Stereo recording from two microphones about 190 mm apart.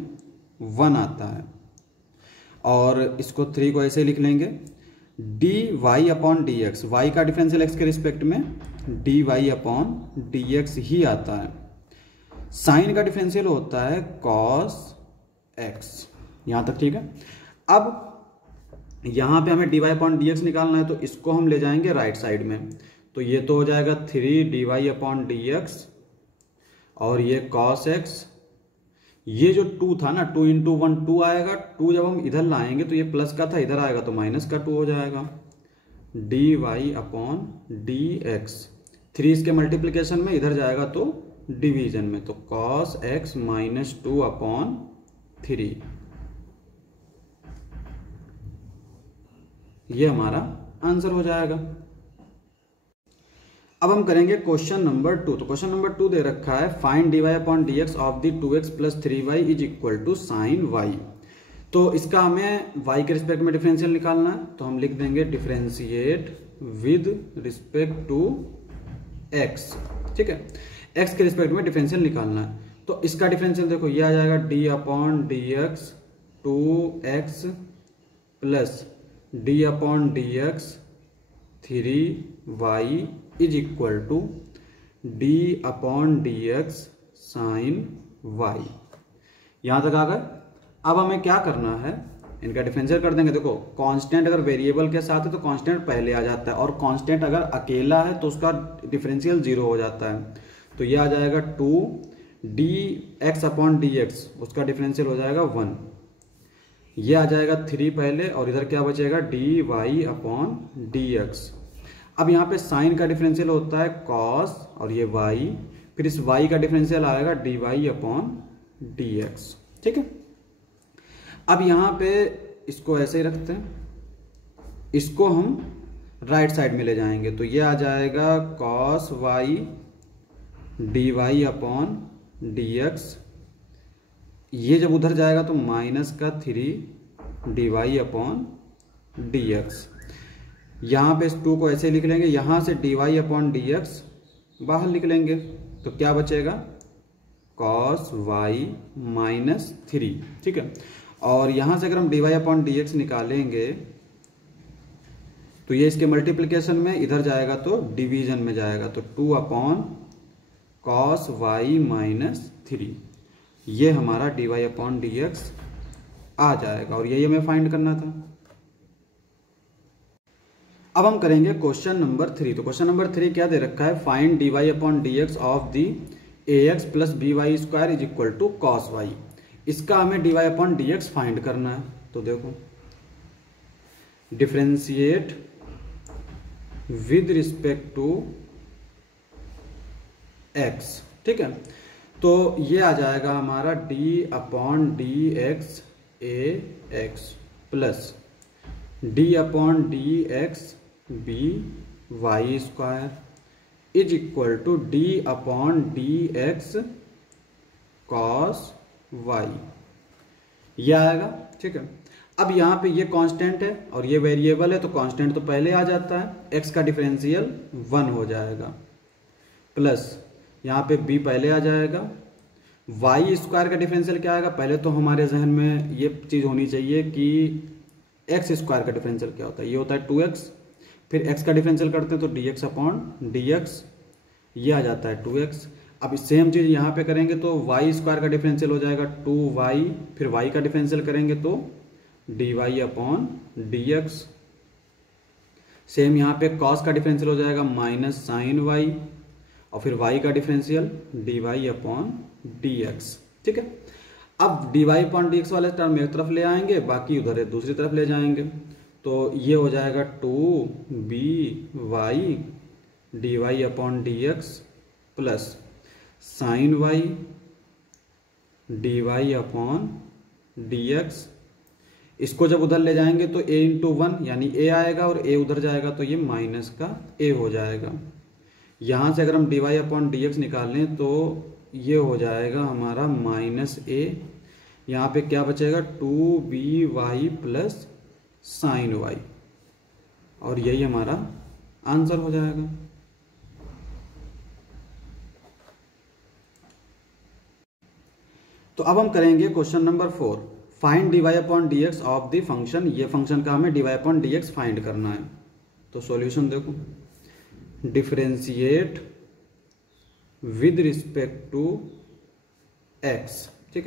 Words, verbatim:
One आता है। और इसको थ्री को ऐसे लिख लेंगे, D Y upon D x, Y का डिफरेंशियल एक्स के रिस्पेक्ट में D Y upon D x ही आता है। साइन का डिफरेंशियल होता है कॉस एक्स, यहां तक ठीक है। अब यहां पे हमें D Y upon D x निकालना है, तो इसको हम ले जाएंगे राइट साइड में, तो ये तो हो जाएगा three D Y upon D x और ये कॉस एक्स, ये जो टू था ना, टू इंटू वन टू आएगा, टू जब हम इधर लाएंगे तो ये प्लस का था, इधर आएगा तो माइनस का टू हो जाएगा, D Y upon D x, three इसके मल्टीप्लीकेशन में, इधर जाएगा तो डिवीजन में, तो cos x minus two upon three, ये हमारा आंसर हो जाएगा। अब हम करेंगे क्वेश्चन नंबर टू। तो क्वेश्चन नंबर टू दे रखा है find D Y upon D x of the two x plus three Y is equal to sign Y. तो इसका हमें y के रिस्पेक्ट में डिफरेंशियल निकालना है, तो हम लिख देंगे differentiate with respect to x, ठीक है, x के रिस्पेक्ट में डिफरेंशियल निकालना है। तो इसका डिफरेंशियल देखो ये आ जाएगा d upon D x to x plus D upon D x three Y is equal to D upon D x sign Y. यहां तक आ गए। अब हमें क्या करना है, इनका डिफरेंशियल कर देंगे। देखो कांस्टेंट अगर वेरिएबल के साथ है तो कांस्टेंट पहले आ जाता है, और कांस्टेंट अगर अकेला है तो उसका डिफरेंशियल जीरो हो जाता है। तो ये आ जाएगा to D x upon D x, उसका डिफरेंशियल हो जाएगा वन। ये आ जाएगा थ्री पहले, और इधर क्या बचेगा D Y upon D x. अब यहाँ पे साइन का डिफरेंशियल होता है कॉस और ये वाई, फिर इस वाई का डिफरेंशियल आएगा D Y upon D x, ठीक है। अब यहाँ पे इसको ऐसे ही रखते हैं, इसको हम राइट साइड में ले जाएंगे, तो ये आ जाएगा cos Y D Y upon D x, ये जब उधर जाएगा तो माइनस का three D Y upon D x. यहाँ पे इस टू को ऐसे लिख लेंगे, यहाँ से D Y upon D x बाहर लिख लेंगे, तो क्या बचेगा कॉस वाई माइनस थ्री, ठीक है। और यहाँ से अगर हम D Y upon D x निकालेंगे तो ये इसके मल्टीप्लिकेशन में, इधर जाएगा तो डिवीजन में जाएगा, तो two upon cos Y minus three, ये हमारा D Y upon D x आ जाएगा, और यही हमें फाइंड करना था। अब हम करेंगे क्वेश्चन नंबर थ्री। तो क्वेश्चन नंबर थ्री क्या दे रखा है, find D Y upon D x of the A x plus B Y square is equal to cos Y. इसका हमें D Y upon D x find करना है। तो देखो, differentiate with respect to x, ठीक है। तो ये आ जाएगा हमारा D upon D x A x plus D upon D x B Y square is equal to D upon D x cos Y, ये आएगा, ठीक है। अब यहाँ पे ये कांस्टेंट है और ये वेरिएबल है, तो कांस्टेंट तो पहले आ जाता है, एक्स का डिफरेंशियल वन हो जाएगा, प्लस यहाँ पे बी पहले आ जाएगा, वाई स्क्वायर का डिफरेंशियल क्या आएगा, पहले तो हमारे जहन में ये चीज़ होनी चाहिए कि एक्स स्क्वायर का डिफरेंशियल क्या होता है, ये होता है टू एक्स, फिर एक्स का डिफरेंशियल करते हैं तो D x upon D x, ये आ जाता है टू एक्स। अब सेम चीज़ यहाँ पे करेंगे तो वाई स्क्वायर का डिफरेंशियल हो जाएगा टू वाई, फिर वाई का डिफरेंशियल करेंगे तो D Y upon D x. Same यहाँ पे कॉस का डिफरेंशियल हो जाएगा माइनस साइन वाई, और फिर y का differential D Y upon D x, ठीक है। अब D Y upon D x वाले टर्म एक तरफ ले आएंगे, बाकी उधर दूसरी तरफ ले जाएंगे, तो ये हो जाएगा to be Y D Y upon D x plus sign Y D Y upon D x. इसको जब उधर ले जाएंगे तो a इंटू वन यानी a आएगा, और a उधर जाएगा तो ये माइनस का a हो जाएगा। यहाँ से अगर हम D Y upon D x निकाल लें तो ये हो जाएगा हमारा माइनस ए, यहाँ पे क्या बचेगा to be Y plus sign Y, और यही हमारा आंसर हो जाएगा। तो अब हम करेंगे question number four, find D Y upon D x of the function. ये फंक्शन का हमें D Y upon D x find करना है। तो सॉल्यूशन देखो, differentiate with respect to x, ठीक है।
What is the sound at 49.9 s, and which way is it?
A man's voice, 50° left (ahead or behind).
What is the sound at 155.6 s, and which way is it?
A man's voice, 55° left (ahead or behind).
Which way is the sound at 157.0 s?
55° left (ahead or behind).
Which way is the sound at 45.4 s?
50° left (ahead or behind).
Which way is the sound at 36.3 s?
50° left (ahead or behind).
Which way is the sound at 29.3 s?
50° left (ahead or behind).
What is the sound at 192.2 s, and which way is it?
A man's voice, 55° left (ahead or behind).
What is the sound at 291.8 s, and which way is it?
A man's voice, 50° left (ahead or behind).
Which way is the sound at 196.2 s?
55° left (ahead or behind).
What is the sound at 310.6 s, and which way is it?
A man's voice, 55° left (ahead or behind).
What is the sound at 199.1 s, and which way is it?
A man's voice, 55° left (ahead or behind).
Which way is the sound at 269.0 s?
55° left (ahead or behind).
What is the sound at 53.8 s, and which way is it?
A man's voice, 45° left (ahead or behind).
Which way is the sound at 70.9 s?
50° left (ahead or behind).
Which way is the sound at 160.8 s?
55° left (ahead or behind).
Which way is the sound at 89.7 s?
35° left (ahead or behind).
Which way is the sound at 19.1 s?
45° left (ahead or behind).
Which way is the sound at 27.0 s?
50° left (ahead or behind).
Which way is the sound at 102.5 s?
55° left (ahead or behind).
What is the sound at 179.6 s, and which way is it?
A man's voice, 50° left (ahead or behind).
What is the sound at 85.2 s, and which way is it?
Speech, 50° left (ahead or behind).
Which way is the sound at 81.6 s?
55° left (ahead or behind).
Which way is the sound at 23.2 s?
50° left (ahead or behind).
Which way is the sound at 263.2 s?
55° left (ahead or behind).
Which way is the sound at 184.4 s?
55° left (ahead or behind).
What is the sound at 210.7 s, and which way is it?
A man's voice, 45° left (ahead or behind).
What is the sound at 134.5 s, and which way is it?
A man's voice, 55° left (ahead or behind).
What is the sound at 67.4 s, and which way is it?
A man's voice, 55° left (ahead or behind).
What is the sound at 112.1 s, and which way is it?
A man's voice, 50° left (ahead or behind).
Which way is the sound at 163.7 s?
45° left (ahead or behind).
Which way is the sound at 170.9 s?
40° left (ahead or behind).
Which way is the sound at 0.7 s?
55° left (ahead or behind).